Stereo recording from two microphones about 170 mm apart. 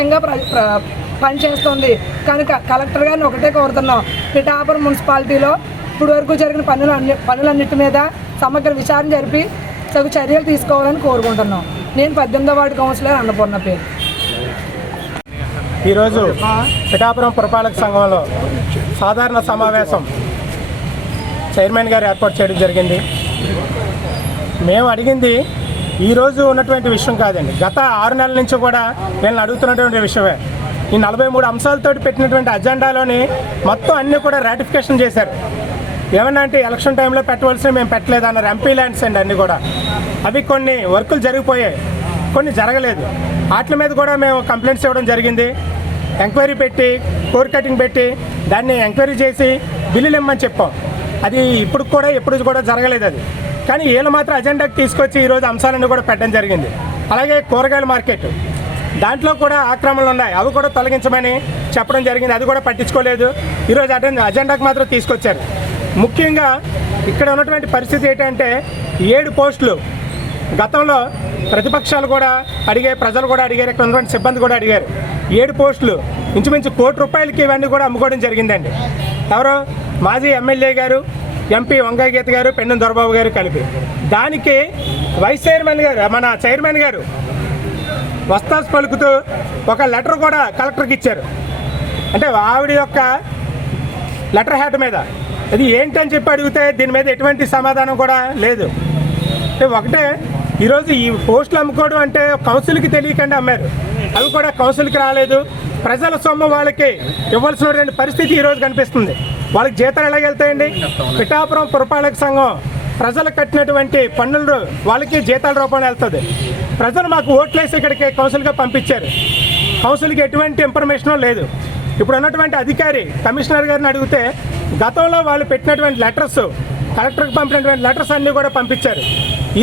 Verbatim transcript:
పనిచేస్తుంది కనుక కలెక్టర్ గారిని ఒకటే కోరుతున్నాం. పిఠాపురం మున్సిపాలిటీలో ఇప్పుడు వరకు జరిగిన పనులు అన్ని పనులన్నిటి మీద సమగ్ర విచారణ జరిపి తగు చర్యలు తీసుకోవాలని కోరుకుంటున్నాం. నేను పద్దెనిమిదో వార్డు కౌన్సిలర్ అన్నపూర్ణ పేరు. ఈరోజు పిఠాపురం పురపాలక సంఘంలో సాధారణ సమావేశం చైర్మన్ గారు ఏర్పాటు చేయడం జరిగింది. మేము అడిగింది ఈరోజు ఉన్నటువంటి విషయం కాదండి, గత ఆరు నెలల నుంచి కూడా వీళ్ళని అడుగుతున్నటువంటి విషయమే. ఈ నలభై మూడు అంశాలతో పెట్టినటువంటి అజెండాలోని మొత్తం అన్నీ కూడా రాటిఫికేషన్ చేశారు. ఏమన్నా అంటే ఎలక్షన్ టైంలో పెట్టవలసినవి మేము పెట్టలేదు అన్నారు. ఎంపీ ల్యాండ్స్ అండి అన్నీ కూడా. అవి కొన్ని వర్కులు జరిగిపోయాయి, కొన్ని జరగలేదు. వాటి మీద కూడా మేము కంప్లైంట్స్ ఇవ్వడం జరిగింది. ఎంక్వైరీ పెట్టి కోర్ కటింగ్ పెట్టి దాన్ని ఎంక్వైరీ చేసి బిల్లులు ఇమ్మని చెప్పాం. అది ఇప్పుడు కూడా ఎప్పుడు కూడా జరగలేదు అది. కానీ వీళ్ళు మాత్రం అజెండాకి తీసుకొచ్చి ఈరోజు అంశాలన్నీ కూడా పెట్టడం జరిగింది. అలాగే కూరగాయల మార్కెట్ దాంట్లో కూడా ఆక్రమణలు ఉన్నాయి, అవి కూడా తొలగించమని చెప్పడం జరిగింది. అది కూడా పట్టించుకోలేదు. ఈరోజు అటెండ్ అజెండాకి మాత్రం తీసుకొచ్చారు. ముఖ్యంగా ఇక్కడ ఉన్నటువంటి పరిస్థితి ఏంటంటే ఏడు పోస్టులు గతంలో ప్రతిపక్షాలు కూడా అడిగారు, ప్రజలు కూడా అడిగారు, ఇక్కడ ఉన్నటువంటి సిబ్బంది కూడా అడిగారు. ఏడు పోస్టులు ఇంచుమించు కోటి రూపాయలకి ఇవన్నీ కూడా అమ్ముకోవడం జరిగిందండి. ఎవరో మాజీ ఎమ్మెల్యే గారు, ఎంపీ వంగయ్య గీత గారు, పెన్నెం దొరబాబు గారు కలిపి. దానికి వైస్ చైర్మన్ గారు, మన చైర్మన్ గారు వస్తాస్ పలుకుతూ ఒక లెటర్ కూడా కలెక్టర్కి ఇచ్చారు. అంటే ఆవిడ యొక్క లెటర్ హ్యాడ్ మీద అది ఏంటని చెప్పి అడిగితే దీని మీద ఎటువంటి సమాధానం కూడా లేదు. అంటే ఒకటే ఈరోజు ఈ పోస్టులు అమ్ముకోవడం అంటే కౌన్సిల్కి తెలియకుండా అమ్మారు. అవి కూడా కౌన్సిల్కి రాలేదు. ప్రజల సొమ్ము వాళ్ళకి ఇవ్వాల్సినటువంటి పరిస్థితి ఈరోజు కనిపిస్తుంది. వాళ్ళకి జీతాలు ఎలా వెళ్తాయండి? పిఠాపురం పురపాలక సంఘం ప్రజలు కట్టినటువంటి పన్నులు వాళ్ళకి జీతాల రూపంలో వెళ్తుంది. ప్రజలు మాకు ఓట్లేసి ఇక్కడికి కౌన్సిల్గా పంపించారు. కౌన్సిల్కి ఎటువంటి ఇన్ఫర్మేషన్ లేదు. ఇప్పుడు ఉన్నటువంటి అధికారి కమిషనర్ గారిని అడిగితే గతంలో వాళ్ళు పెట్టినటువంటి లెటర్స్, కలెక్టర్కి పంపినటువంటి లెటర్స్ అన్నీ కూడా పంపించారు.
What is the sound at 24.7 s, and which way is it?
Speech, 30° left (ahead or behind).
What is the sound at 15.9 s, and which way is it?
A man's voice, 25° left (ahead or behind).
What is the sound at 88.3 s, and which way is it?
Speech, 20° left (ahead or behind).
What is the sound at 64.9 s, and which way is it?
Speech, 30° left (ahead or behind).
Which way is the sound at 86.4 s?
25° left (ahead or behind).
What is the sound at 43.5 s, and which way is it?
A man's voice, 25° left (ahead or behind).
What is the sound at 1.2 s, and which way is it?
A man's voice, 30° left (ahead or behind).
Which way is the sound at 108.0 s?
25° left (ahead or behind).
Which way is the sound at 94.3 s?
25° left (ahead or behind).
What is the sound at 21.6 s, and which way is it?
Speech, 30° left (ahead or behind).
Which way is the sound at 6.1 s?
30° left (ahead or behind).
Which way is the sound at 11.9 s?
30° left (ahead or behind).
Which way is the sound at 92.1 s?
25° left (ahead or behind).